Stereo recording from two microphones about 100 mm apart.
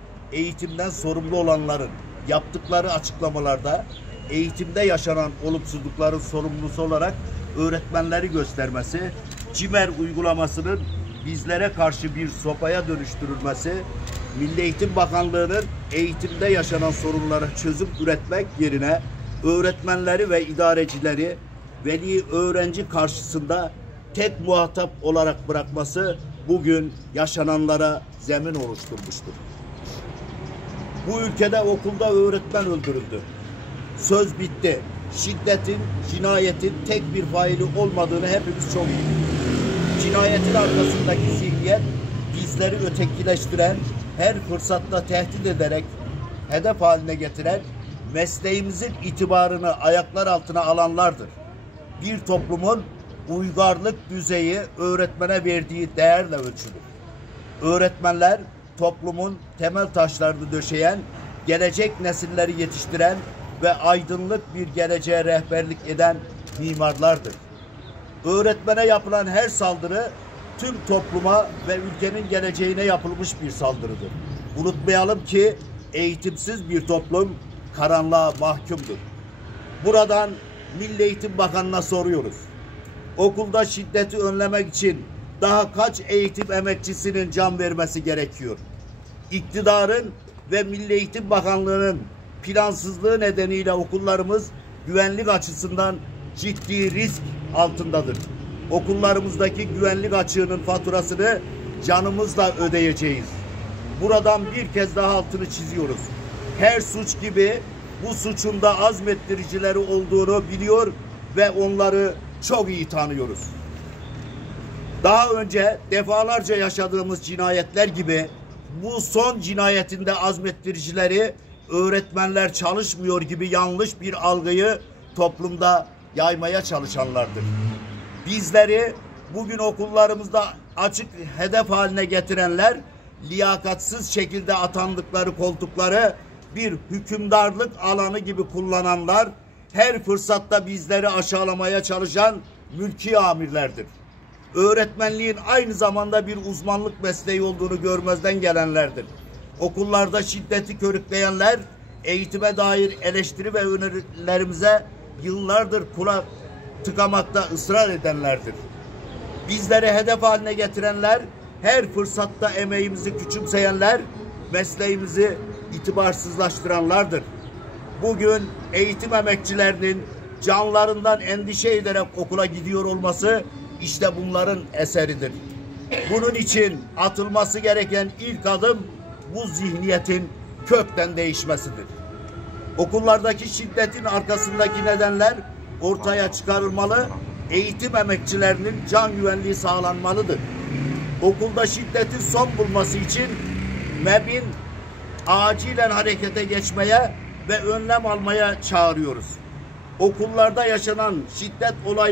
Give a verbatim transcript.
eğitimden sorumlu olanların yaptıkları açıklamalarda eğitimde yaşanan olumsuzlukların sorumlusu olarak öğretmenleri göstermesi, CİMER uygulamasının bizlere karşı bir sopaya dönüştürülmesi, Milli Eğitim Bakanlığı'nın eğitimde yaşanan sorunlara çözüm üretmek yerine öğretmenleri ve idarecileri veli öğrenci karşısında tek muhatap olarak bırakması bugün yaşananlara zemin oluşturmuştur. Bu ülkede okulda öğretmen öldürüldü. Söz bitti. Şiddetin, cinayetin tek bir faili olmadığını hepimiz çok iyi biliyoruz. Cinayetin arkasındaki zihniyet bizleri ötekileştiren, her fırsatta tehdit ederek hedef haline getiren, mesleğimizin itibarını ayaklar altına alanlardır. Bir toplumun uygarlık düzeyi öğretmene verdiği değerle ölçülür. Öğretmenler toplumun temel taşlarını döşeyen, gelecek nesilleri yetiştiren ve aydınlık bir geleceğe rehberlik eden mimarlardır. Öğretmene yapılan her saldırı tüm topluma ve ülkenin geleceğine yapılmış bir saldırıdır. Unutmayalım ki eğitimsiz bir toplum karanlığa mahkumdur. Buradan Milli Eğitim Bakanı'na soruyoruz. Okulda şiddeti önlemek için daha kaç eğitim emekçisinin can vermesi gerekiyor? İktidarın ve Milli Eğitim Bakanlığı'nın plansızlığı nedeniyle okullarımız güvenlik açısından ciddi risk altındadır. Okullarımızdaki güvenlik açığının faturasını canımızla ödeyeceğiz. Buradan bir kez daha altını çiziyoruz. Her suç gibi bu suçun da azmettiricileri olduğunu biliyor ve onları çok iyi tanıyoruz. Daha önce defalarca yaşadığımız cinayetler gibi bu son cinayetinde azmettiricileri öğretmenler çalışmıyor gibi yanlış bir algıyı toplumda yaymaya çalışanlardır. Bizleri bugün okullarımızda açık hedef haline getirenler liyakatsız şekilde atandıkları koltukları bir hükümdarlık alanı gibi kullananlar, her fırsatta bizleri aşağılamaya çalışan mülki amirlerdir. Öğretmenliğin aynı zamanda bir uzmanlık mesleği olduğunu görmezden gelenlerdir. Okullarda şiddeti körükleyenler, eğitime dair eleştiri ve önerilerimize yıllardır kulak tıkamakta ısrar edenlerdir. Bizleri hedef haline getirenler, her fırsatta emeğimizi küçümseyenler, mesleğimizi itibarsızlaştıranlardır. Bugün eğitim emekçilerinin canlarından endişe ederek okula gidiyor olması işte bunların eseridir. Bunun için atılması gereken ilk adım bu zihniyetin kökten değişmesidir. Okullardaki şiddetin arkasındaki nedenler ortaya çıkarılmalı, eğitim emekçilerinin can güvenliği sağlanmalıdır. Okulda şiddetin son bulması için M E B'in acilen harekete geçmeye ve önlem almaya çağırıyoruz. Okullarda yaşanan şiddet olayları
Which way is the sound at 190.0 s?
60° left (ahead or behind).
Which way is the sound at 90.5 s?
35° left (ahead or behind).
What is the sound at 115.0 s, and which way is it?
A man's voice, 25° left (ahead or behind).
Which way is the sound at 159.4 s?
30° left (ahead or behind).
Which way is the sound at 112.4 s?
35° left (ahead or behind).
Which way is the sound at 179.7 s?
30° left (ahead or behind).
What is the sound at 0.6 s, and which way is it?
A man's voice, 25° left (ahead or behind).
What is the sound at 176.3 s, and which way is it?
A man's voice, 25° left (ahead or behind).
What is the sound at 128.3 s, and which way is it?
A man's voice, 30° left (ahead or behind).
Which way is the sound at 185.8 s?
25° left (ahead or behind).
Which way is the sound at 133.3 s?
35° left (ahead or behind).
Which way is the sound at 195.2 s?
20° left (ahead or behind).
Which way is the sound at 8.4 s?
20° left (ahead or behind).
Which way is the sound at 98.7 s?
20° left (ahead or behind).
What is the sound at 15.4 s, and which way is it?
A man's voice, centre (ahead or behind).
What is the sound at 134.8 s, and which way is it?
A man's voice, 30° left (ahead or behind).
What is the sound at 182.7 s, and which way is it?
A man's voice, 25° left (ahead or behind).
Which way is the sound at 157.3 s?
30° left (ahead or behind).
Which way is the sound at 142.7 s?
35° left (ahead or behind).